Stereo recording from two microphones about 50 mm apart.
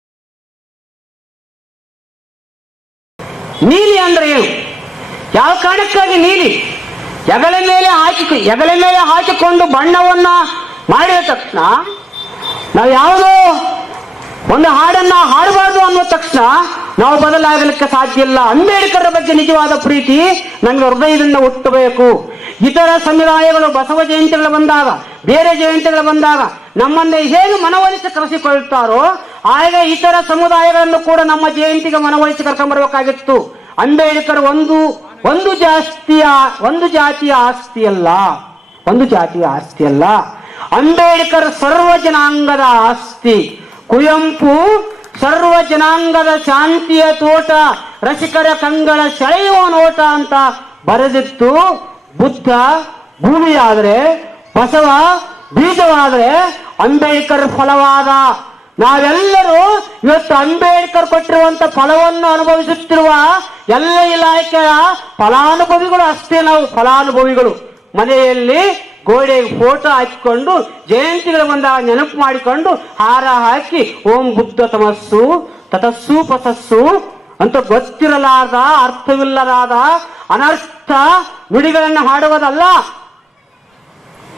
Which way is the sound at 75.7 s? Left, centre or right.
Right.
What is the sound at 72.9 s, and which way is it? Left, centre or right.
A man's voice, centre.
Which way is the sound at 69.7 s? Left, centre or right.
Centre.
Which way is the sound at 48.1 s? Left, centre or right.
Centre.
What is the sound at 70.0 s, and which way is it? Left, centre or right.
A man's voice, centre.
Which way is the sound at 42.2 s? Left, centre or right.
Centre.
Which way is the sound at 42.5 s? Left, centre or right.
Centre.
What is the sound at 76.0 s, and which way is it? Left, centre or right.
A man's voice, centre.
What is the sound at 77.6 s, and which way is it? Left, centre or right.
A man's voice, centre.